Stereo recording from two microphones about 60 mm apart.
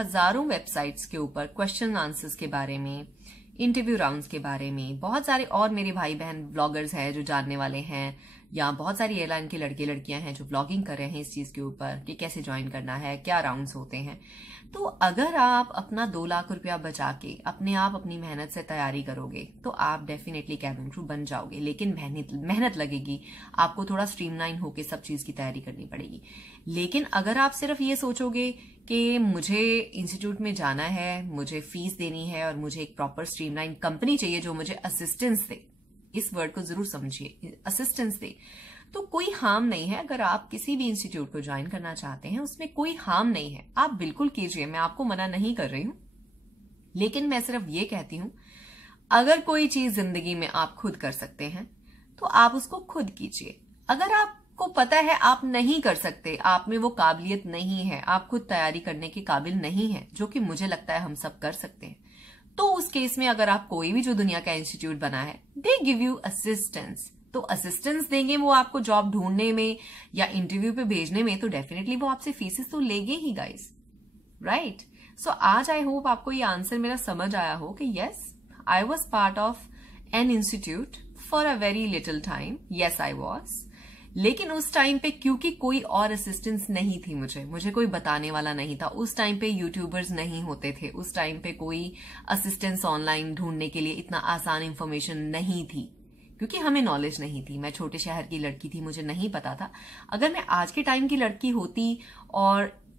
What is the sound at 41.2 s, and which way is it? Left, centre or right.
A woman's voice, right.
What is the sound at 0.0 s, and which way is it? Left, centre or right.
Speech, centre.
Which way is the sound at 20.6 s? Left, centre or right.
Right.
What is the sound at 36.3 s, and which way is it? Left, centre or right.
Speech, right.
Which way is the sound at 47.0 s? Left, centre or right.
Right.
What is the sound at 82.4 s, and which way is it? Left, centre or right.
A woman's voice, right.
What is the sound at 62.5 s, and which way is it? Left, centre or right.
Speech, right.